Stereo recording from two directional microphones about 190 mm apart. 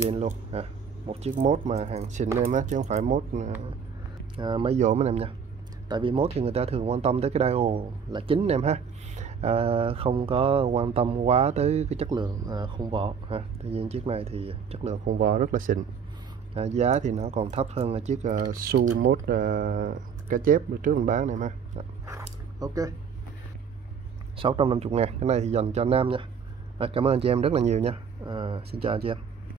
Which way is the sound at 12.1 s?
20° right (ahead or behind).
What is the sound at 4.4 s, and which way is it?
Speech, 25° right (ahead or behind).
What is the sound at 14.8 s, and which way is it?
Speech, 40° right (ahead or behind).